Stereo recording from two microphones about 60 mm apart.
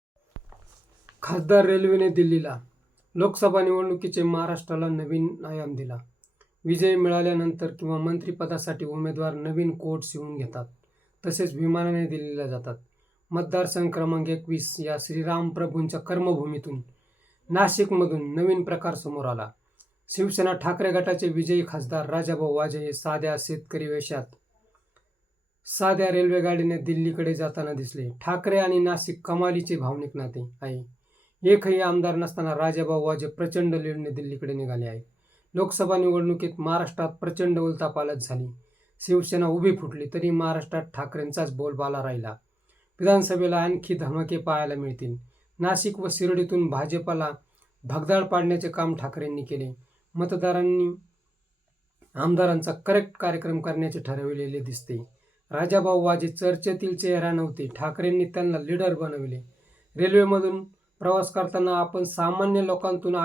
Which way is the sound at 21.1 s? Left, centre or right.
Right.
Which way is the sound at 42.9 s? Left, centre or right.
Right.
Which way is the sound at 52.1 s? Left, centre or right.
Right.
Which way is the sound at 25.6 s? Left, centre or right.
Right.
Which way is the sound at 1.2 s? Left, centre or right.
Right.